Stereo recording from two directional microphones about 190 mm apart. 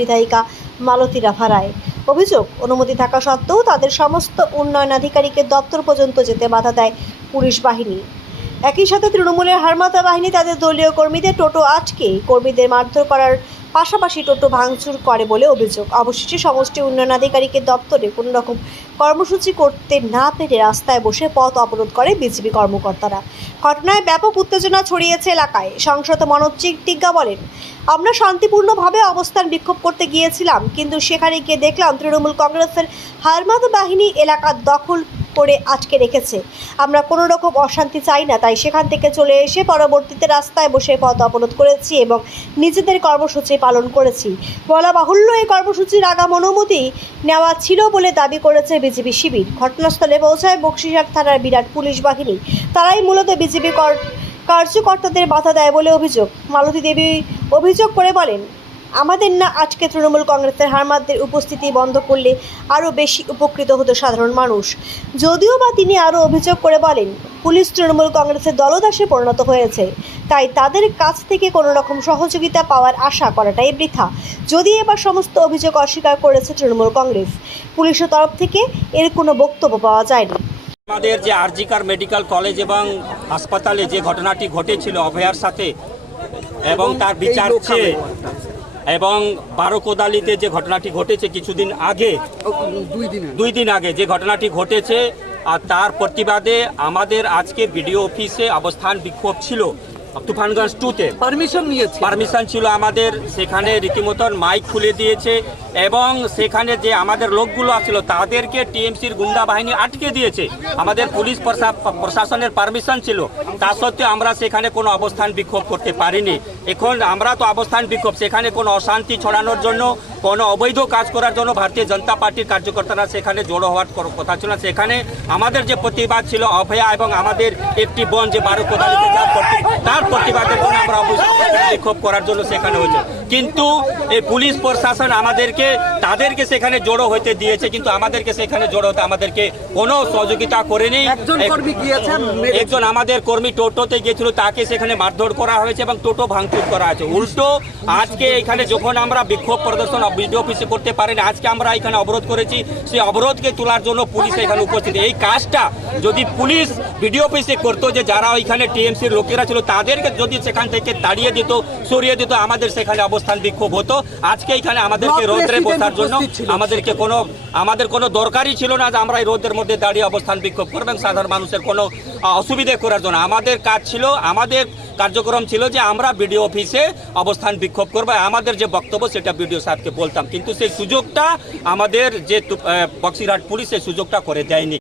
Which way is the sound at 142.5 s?
30° right (ahead or behind).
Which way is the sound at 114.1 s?
10° right (ahead or behind).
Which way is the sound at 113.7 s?
30° right (ahead or behind).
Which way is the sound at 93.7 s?
30° right (ahead or behind).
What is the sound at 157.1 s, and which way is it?
Speech, 35° right (ahead or behind).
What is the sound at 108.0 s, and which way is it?
Speech, 10° right (ahead or behind).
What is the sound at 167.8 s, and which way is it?
A man's voice, 30° right (ahead or behind).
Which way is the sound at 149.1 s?
5° right (ahead or behind).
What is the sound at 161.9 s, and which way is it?
A man's voice, 30° right (ahead or behind).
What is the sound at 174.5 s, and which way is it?
A man's voice, 30° right (ahead or behind).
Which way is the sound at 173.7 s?
30° right (ahead or behind).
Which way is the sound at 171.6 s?
25° right (ahead or behind).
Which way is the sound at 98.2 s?
30° right (ahead or behind).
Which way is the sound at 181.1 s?
5° right (ahead or behind).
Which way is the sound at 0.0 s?
5° right (ahead or behind).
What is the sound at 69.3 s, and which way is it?
A woman's voice, 5° right (ahead or behind).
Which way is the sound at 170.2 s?
30° right (ahead or behind).